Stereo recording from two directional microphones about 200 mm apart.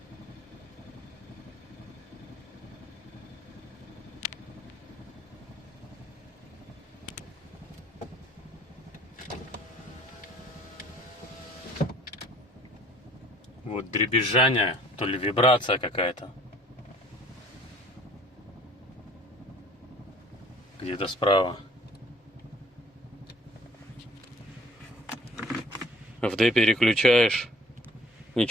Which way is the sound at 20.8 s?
25° left (ahead or behind).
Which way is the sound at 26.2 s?
Centre (ahead or behind).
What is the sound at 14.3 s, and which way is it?
Speech, 30° left (ahead or behind).